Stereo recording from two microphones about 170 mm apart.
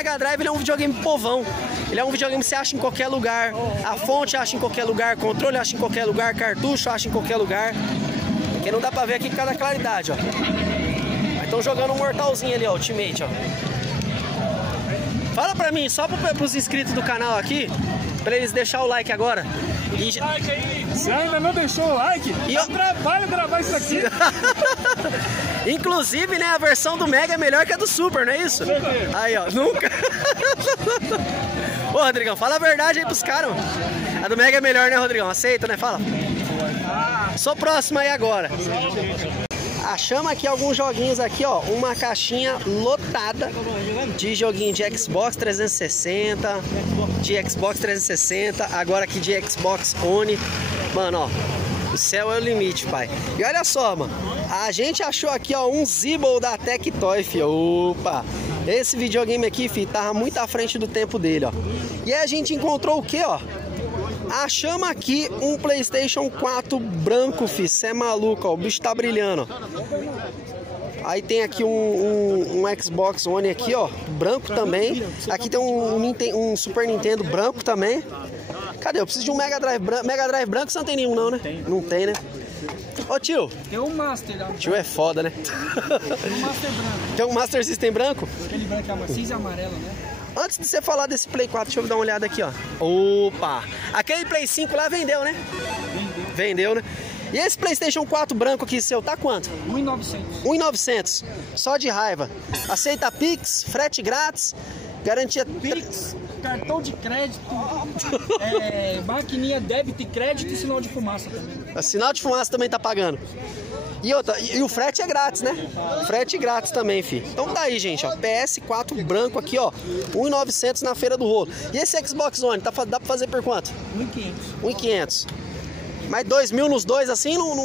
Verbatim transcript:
Mega Drive ele é um videogame povão, ele é um videogame que você acha em qualquer lugar, a fonte acha em qualquer lugar, controle acha em qualquer lugar, cartucho acha em qualquer lugar, que não dá pra ver aqui por causa da claridade, ó. Mas estão jogando um mortalzinho ali, ó, Ultimate, ó. Fala pra mim, só pros inscritos do canal aqui, pra eles deixar o like agora. E... like aí. Se ainda não deixou o like, e eu trabalho gravar isso aqui. Inclusive, né, a versão do Mega é melhor que a do Super, não é isso? Aí, ó, nunca. Ô, Rodrigão, fala a verdade aí pros caras. A do Mega é melhor, né, Rodrigão? Aceita, né? Fala. Sou próximo aí agora. Achamos aqui alguns joguinhos aqui, ó. Uma caixinha lotada de joguinho de Xbox trezentos e sessenta, de Xbox trezentos e sessenta, agora aqui de Xbox One. Mano, ó, o céu é o limite, pai. E olha só, mano, a gente achou aqui, ó, um Zeeble da Tectoy, filho. Opa! Esse videogame aqui, filho, tava muito à frente do tempo dele, ó. E aí a gente encontrou o que, ó? Achamos aqui um PlayStation quatro branco, fi. Cê é maluco, ó. O bicho tá brilhando. Aí tem aqui um, um, um Xbox One aqui, ó. Branco também. Aqui tem um, um, um Super Nintendo branco também. Cadê? Eu preciso de um Mega Drive branco. Mega Drive branco você não tem nenhum, não, né? Tem. Não tem, né? Ô, tio. Tem um Master. Ó. Tio é foda, né? Tem um Master branco. Tem um Master System branco? Aquele branco é cinza e amarelo, né? Antes de você falar desse Play quatro, deixa eu dar uma olhada aqui, ó. Opa! Aquele Play cinco lá vendeu, né? Vendeu. Vendeu, né? E esse PlayStation quatro branco aqui seu, tá quanto? um mil e novecentos. um mil e novecentos. Só de raiva. Aceita Pix, frete grátis, garantia... Pix, cartão de crédito, é, maquininha débito e crédito e sinal de fumaça também. A sinal de fumaça também tá pagando. E, outra, e, e o frete é grátis, né? Frete grátis também, fi. Então tá aí, gente, ó. P S quatro branco aqui, ó. um mil e novecentos na Feira do Rolo. E esse Xbox One, tá, dá pra fazer por quanto? mil e quinhentos. mil e quinhentos. Mas dois mil nos dois assim não... não...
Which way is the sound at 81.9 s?
15° right (ahead or behind).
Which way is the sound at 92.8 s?
5° right (ahead or behind).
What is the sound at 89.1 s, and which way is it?
Speech, 25° left (ahead or behind).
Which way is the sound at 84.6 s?
Centre (ahead or behind).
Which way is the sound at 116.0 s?
5° right (ahead or behind).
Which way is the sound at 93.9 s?
5° left (ahead or behind).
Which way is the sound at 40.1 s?
10° right (ahead or behind).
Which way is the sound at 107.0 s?
30° left (ahead or behind).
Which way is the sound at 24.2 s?
Centre (ahead or behind).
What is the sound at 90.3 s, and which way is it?
Speech, 10° right (ahead or behind).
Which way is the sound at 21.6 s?
40° right (ahead or behind).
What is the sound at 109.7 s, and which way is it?
Speech, 40° left (ahead or behind).